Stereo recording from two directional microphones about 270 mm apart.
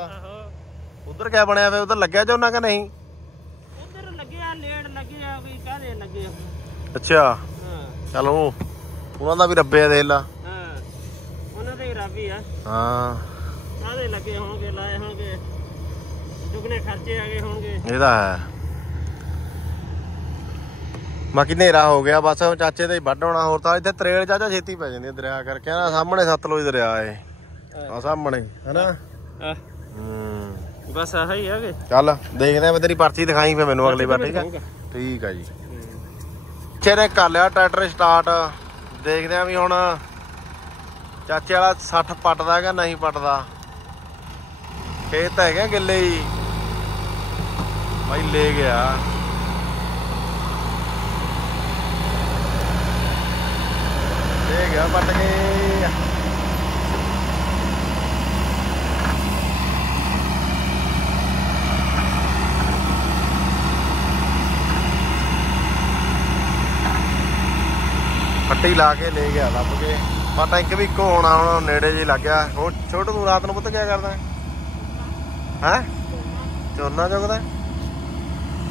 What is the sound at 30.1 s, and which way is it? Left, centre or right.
Vehicle, centre.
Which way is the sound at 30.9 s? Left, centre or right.
Centre.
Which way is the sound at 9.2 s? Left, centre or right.
Centre.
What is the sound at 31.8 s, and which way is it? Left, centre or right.
Speech, centre.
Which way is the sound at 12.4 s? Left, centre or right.
Centre.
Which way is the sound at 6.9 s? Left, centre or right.
Centre.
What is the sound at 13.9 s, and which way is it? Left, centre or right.
Speech, centre.